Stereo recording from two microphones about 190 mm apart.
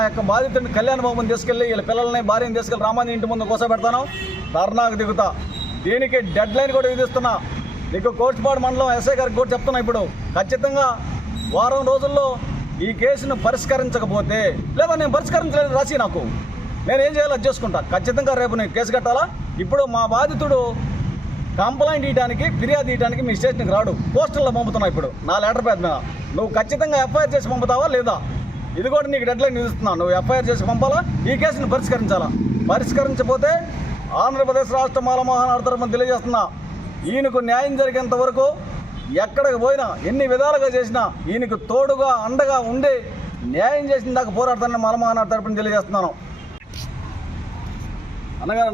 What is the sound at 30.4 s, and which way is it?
Speech, 25° left (ahead or behind).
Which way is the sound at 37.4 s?
20° left (ahead or behind).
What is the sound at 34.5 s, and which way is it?
A man's voice, 25° left (ahead or behind).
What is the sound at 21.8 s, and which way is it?
Speech, 25° left (ahead or behind).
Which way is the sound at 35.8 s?
20° left (ahead or behind).